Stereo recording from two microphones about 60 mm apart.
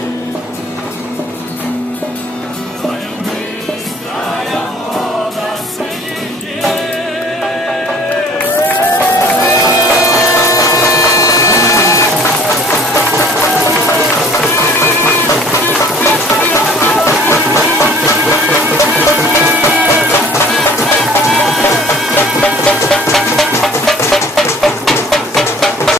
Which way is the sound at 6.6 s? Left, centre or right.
Centre.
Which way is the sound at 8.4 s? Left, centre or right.
Left.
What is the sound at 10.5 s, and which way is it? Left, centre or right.
Music, left.